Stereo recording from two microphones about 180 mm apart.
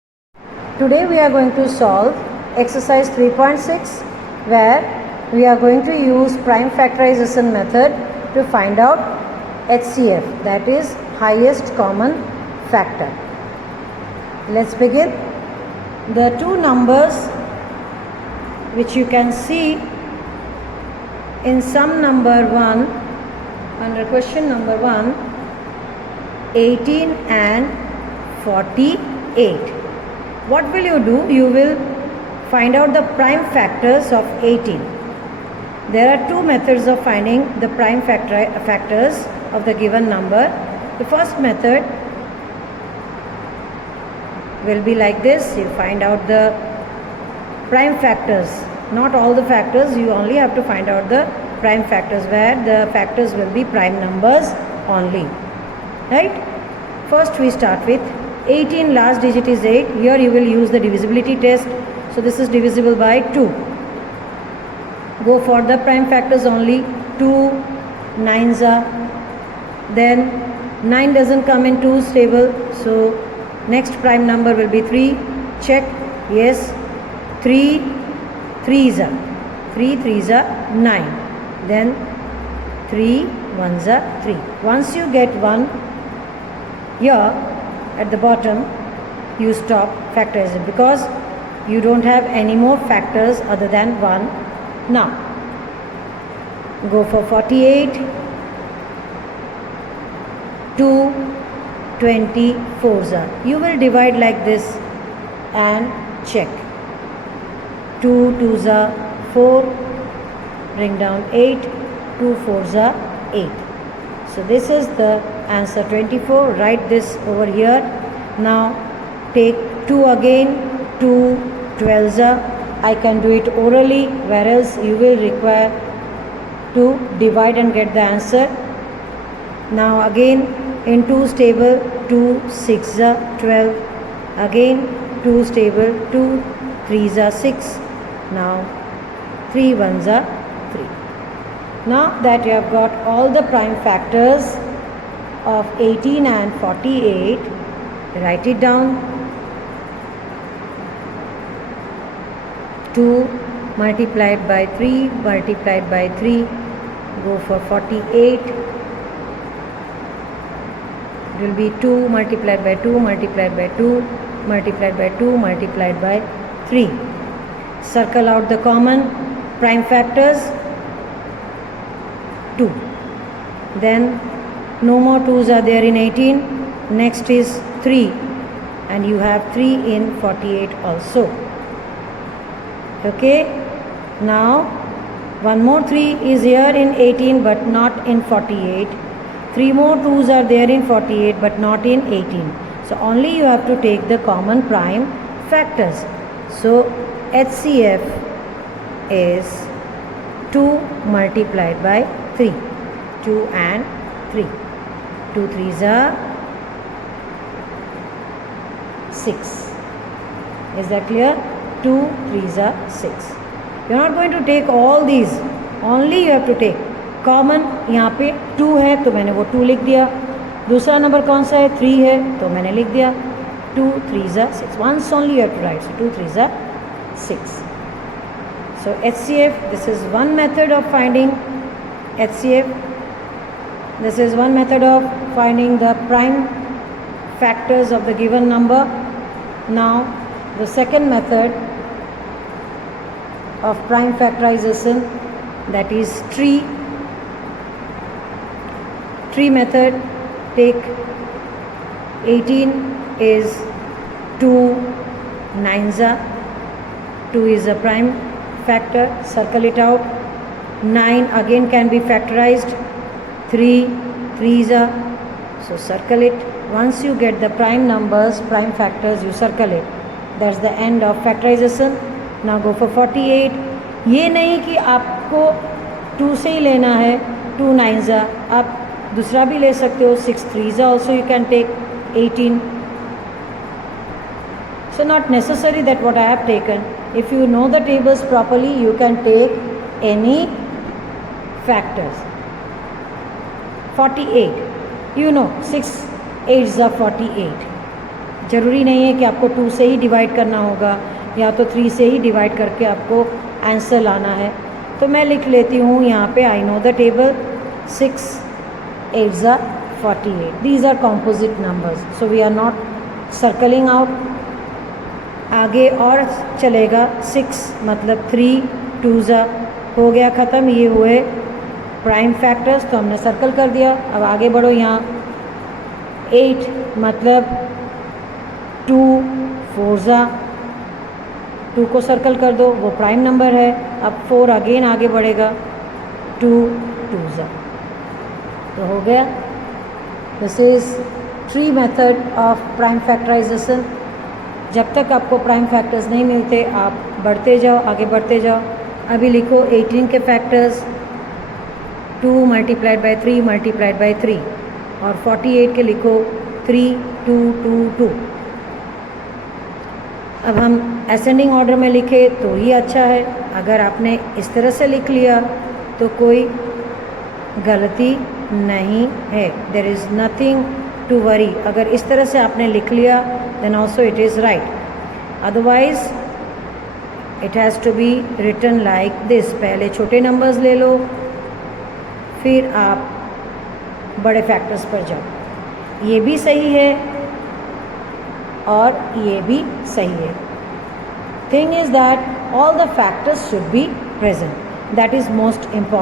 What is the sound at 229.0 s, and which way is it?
A woman's voice, 40° right (ahead or behind).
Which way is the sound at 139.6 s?
45° right (ahead or behind).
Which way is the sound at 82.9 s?
50° right (ahead or behind).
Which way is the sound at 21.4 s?
50° right (ahead or behind).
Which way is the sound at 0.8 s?
20° right (ahead or behind).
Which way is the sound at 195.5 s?
45° right (ahead or behind).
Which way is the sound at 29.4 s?
45° right (ahead or behind).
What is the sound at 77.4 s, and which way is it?
A woman's voice, 50° right (ahead or behind).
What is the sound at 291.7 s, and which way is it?
A woman's voice, 40° right (ahead or behind).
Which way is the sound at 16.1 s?
30° right (ahead or behind).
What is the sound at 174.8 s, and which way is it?
Speech, 45° right (ahead or behind).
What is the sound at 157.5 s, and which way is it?
Speech, 50° right (ahead or behind).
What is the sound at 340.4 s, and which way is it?
A woman's voice, 25° right (ahead or behind).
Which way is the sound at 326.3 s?
35° right (ahead or behind).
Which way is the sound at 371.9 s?
45° right (ahead or behind).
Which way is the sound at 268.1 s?
25° right (ahead or behind).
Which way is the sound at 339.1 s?
35° right (ahead or behind).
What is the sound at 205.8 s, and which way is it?
Speech, 45° right (ahead or behind).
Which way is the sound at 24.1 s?
55° right (ahead or behind).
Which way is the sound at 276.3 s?
35° right (ahead or behind).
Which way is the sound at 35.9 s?
45° right (ahead or behind).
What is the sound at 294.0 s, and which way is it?
A woman's voice, 40° right (ahead or behind).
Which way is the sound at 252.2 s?
45° right (ahead or behind).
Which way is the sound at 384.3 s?
40° right (ahead or behind).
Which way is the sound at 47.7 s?
50° right (ahead or behind).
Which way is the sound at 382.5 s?
50° right (ahead or behind).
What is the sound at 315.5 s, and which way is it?
A woman's voice, 45° right (ahead or behind).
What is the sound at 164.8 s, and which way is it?
Speech, 45° right (ahead or behind).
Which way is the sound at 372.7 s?
45° right (ahead or behind).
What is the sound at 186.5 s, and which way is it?
A woman's voice, 40° right (ahead or behind).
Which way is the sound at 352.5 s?
50° right (ahead or behind).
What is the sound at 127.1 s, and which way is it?
A woman's voice, 30° right (ahead or behind).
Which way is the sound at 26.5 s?
55° right (ahead or behind).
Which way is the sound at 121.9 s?
45° right (ahead or behind).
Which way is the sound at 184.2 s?
40° right (ahead or behind).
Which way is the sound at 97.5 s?
50° right (ahead or behind).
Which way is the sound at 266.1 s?
45° right (ahead or behind).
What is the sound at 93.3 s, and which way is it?
A woman's voice, 45° right (ahead or behind).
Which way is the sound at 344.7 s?
35° right (ahead or behind).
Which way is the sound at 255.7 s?
45° right (ahead or behind).